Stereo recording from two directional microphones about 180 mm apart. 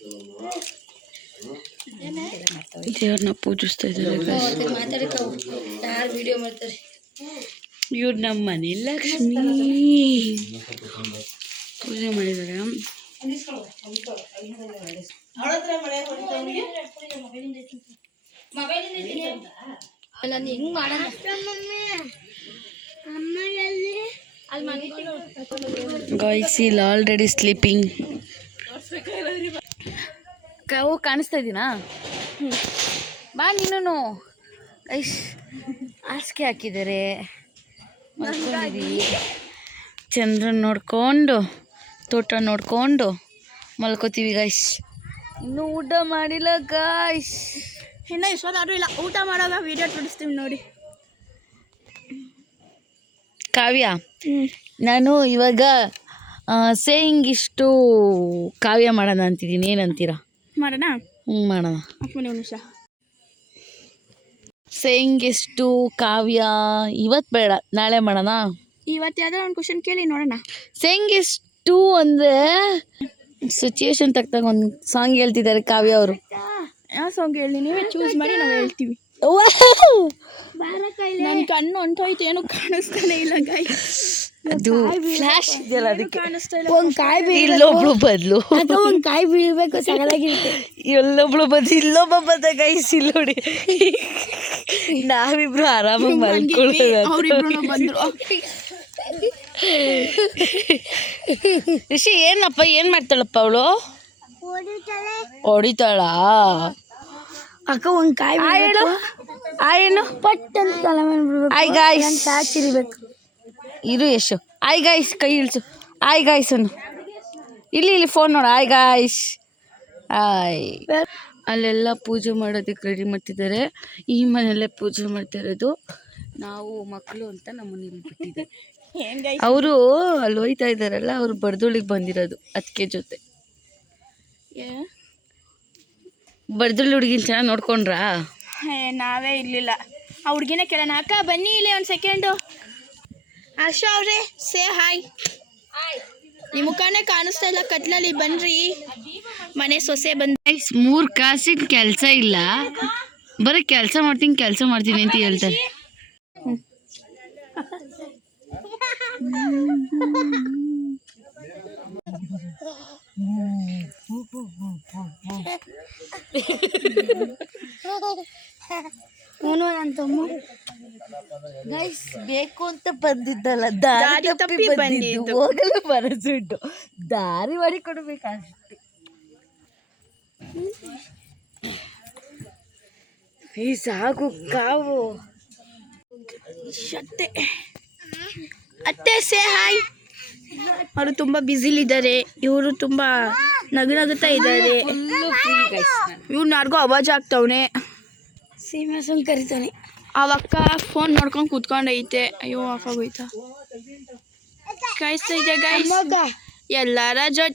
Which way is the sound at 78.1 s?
25° left (ahead or behind).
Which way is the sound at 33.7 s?
Centre (ahead or behind).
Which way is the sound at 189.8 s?
55° left (ahead or behind).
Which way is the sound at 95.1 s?
15° left (ahead or behind).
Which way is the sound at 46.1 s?
15° right (ahead or behind).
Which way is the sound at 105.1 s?
25° left (ahead or behind).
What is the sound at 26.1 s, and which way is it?
Speech, 15° right (ahead or behind).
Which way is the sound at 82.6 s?
40° left (ahead or behind).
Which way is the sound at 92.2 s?
10° left (ahead or behind).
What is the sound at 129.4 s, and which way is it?
A woman's voice, centre (ahead or behind).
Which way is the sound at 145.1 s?
25° left (ahead or behind).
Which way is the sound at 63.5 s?
15° right (ahead or behind).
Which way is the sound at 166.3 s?
25° left (ahead or behind).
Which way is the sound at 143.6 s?
15° right (ahead or behind).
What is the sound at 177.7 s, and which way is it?
A woman's voice, 10° left (ahead or behind).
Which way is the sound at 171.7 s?
25° left (ahead or behind).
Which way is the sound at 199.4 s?
65° left (ahead or behind).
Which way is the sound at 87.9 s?
30° left (ahead or behind).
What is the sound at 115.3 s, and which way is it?
A woman's voice, 5° left (ahead or behind).